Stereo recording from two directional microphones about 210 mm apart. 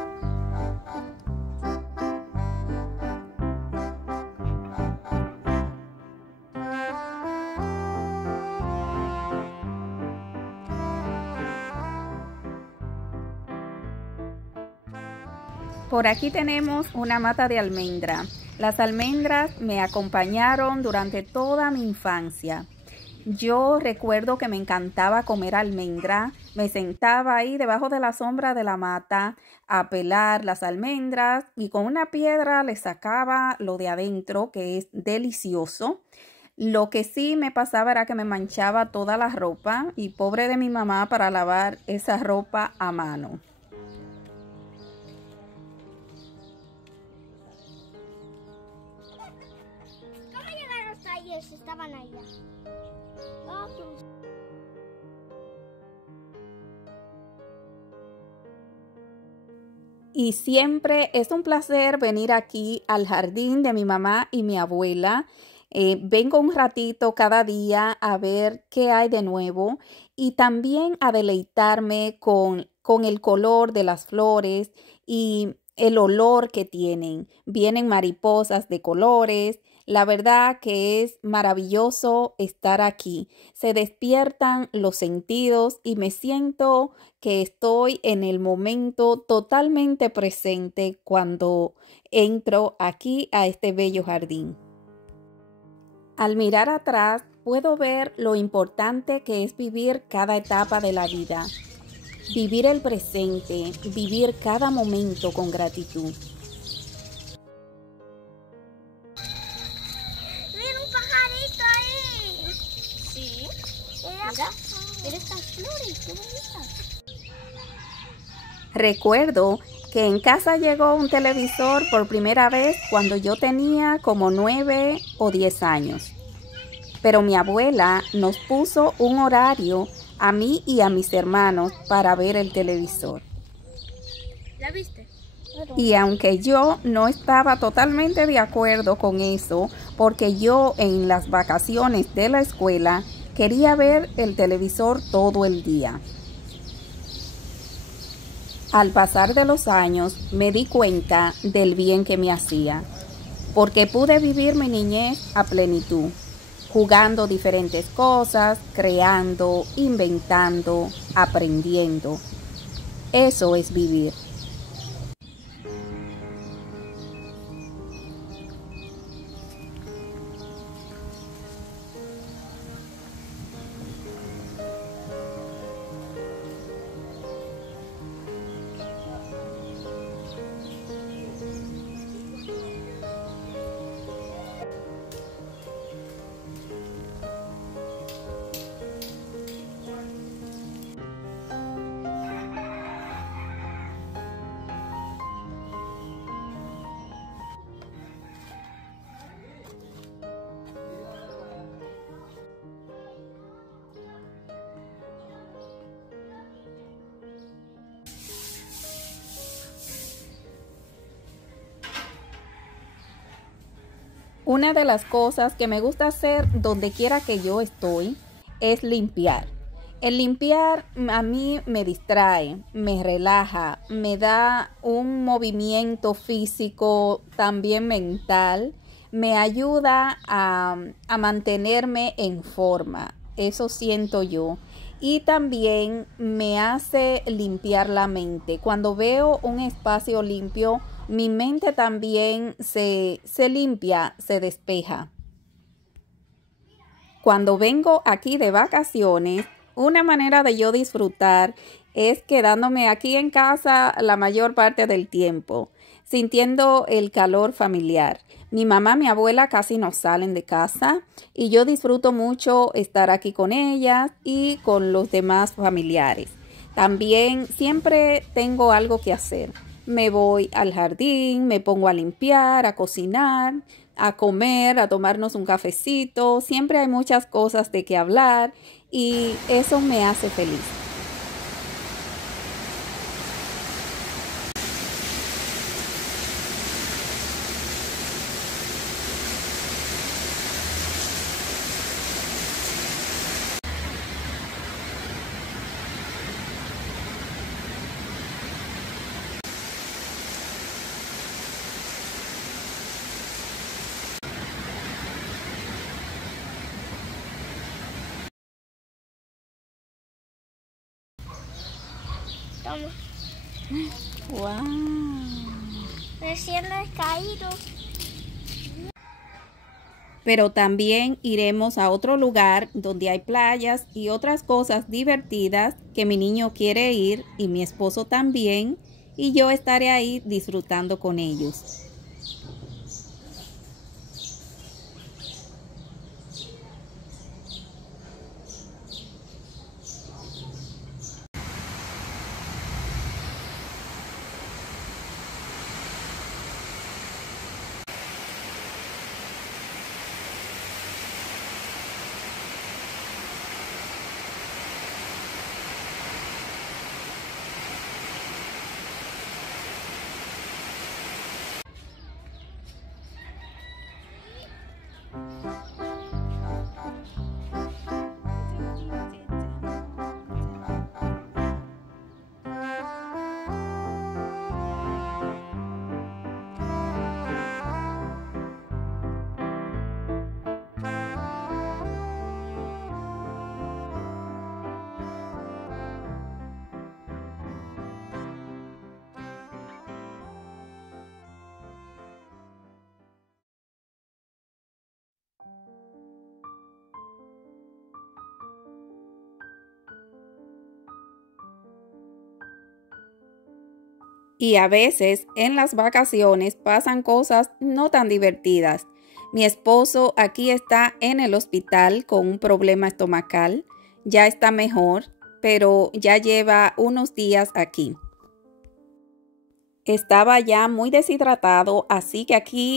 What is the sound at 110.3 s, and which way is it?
Cricket, 55° right (ahead or behind).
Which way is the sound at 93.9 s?
30° left (ahead or behind).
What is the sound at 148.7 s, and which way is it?
A woman's voice, 20° left (ahead or behind).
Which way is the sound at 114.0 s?
15° right (ahead or behind).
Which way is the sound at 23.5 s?
10° left (ahead or behind).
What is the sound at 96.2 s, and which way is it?
A woman's voice, 20° left (ahead or behind).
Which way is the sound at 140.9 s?
15° left (ahead or behind).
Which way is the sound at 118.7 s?
15° left (ahead or behind).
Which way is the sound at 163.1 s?
20° left (ahead or behind).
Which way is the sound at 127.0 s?
15° left (ahead or behind).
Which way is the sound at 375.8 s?
Centre (ahead or behind).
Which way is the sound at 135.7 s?
15° left (ahead or behind).